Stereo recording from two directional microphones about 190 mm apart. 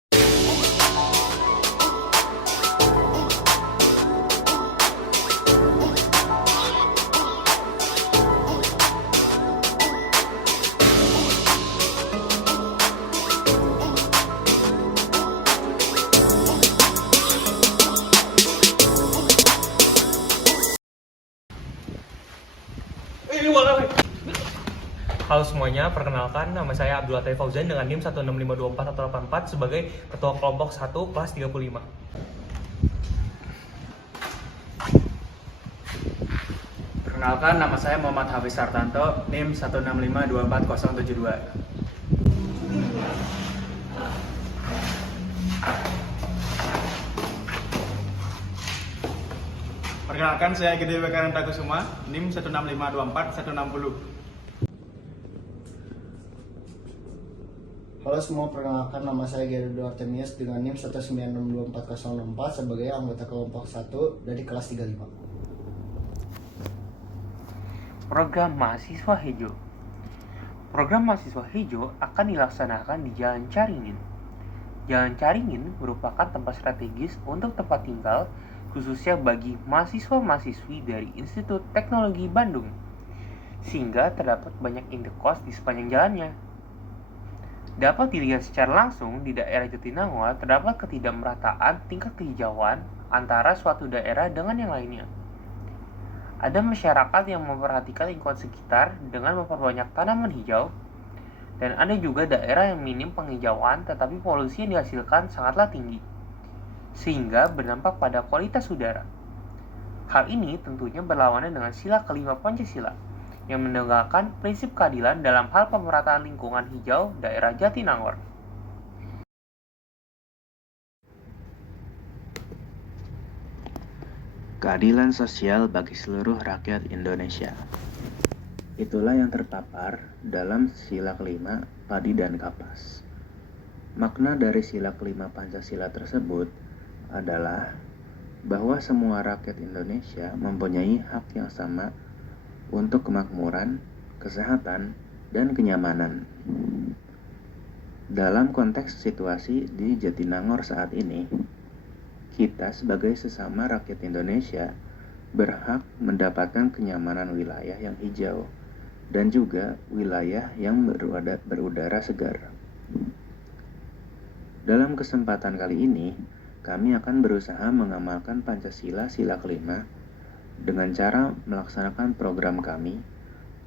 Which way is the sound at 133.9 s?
35° left (ahead or behind).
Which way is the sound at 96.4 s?
50° left (ahead or behind).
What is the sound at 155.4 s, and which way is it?
Speech, 30° left (ahead or behind).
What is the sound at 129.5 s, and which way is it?
Speech, 35° left (ahead or behind).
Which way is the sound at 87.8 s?
50° left (ahead or behind).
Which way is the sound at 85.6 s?
55° left (ahead or behind).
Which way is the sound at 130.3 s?
25° left (ahead or behind).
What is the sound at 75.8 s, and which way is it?
Speech, 40° left (ahead or behind).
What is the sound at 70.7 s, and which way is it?
Speech, 50° left (ahead or behind).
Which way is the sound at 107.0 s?
50° left (ahead or behind).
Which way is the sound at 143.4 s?
25° left (ahead or behind).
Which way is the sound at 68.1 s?
55° left (ahead or behind).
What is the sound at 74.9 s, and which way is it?
Speech, 50° left (ahead or behind).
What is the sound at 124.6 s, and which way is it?
Speech, 60° left (ahead or behind).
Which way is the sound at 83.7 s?
55° left (ahead or behind).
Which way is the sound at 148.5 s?
30° left (ahead or behind).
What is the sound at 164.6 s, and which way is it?
Speech, 30° left (ahead or behind).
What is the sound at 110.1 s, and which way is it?
A woman's voice, 50° left (ahead or behind).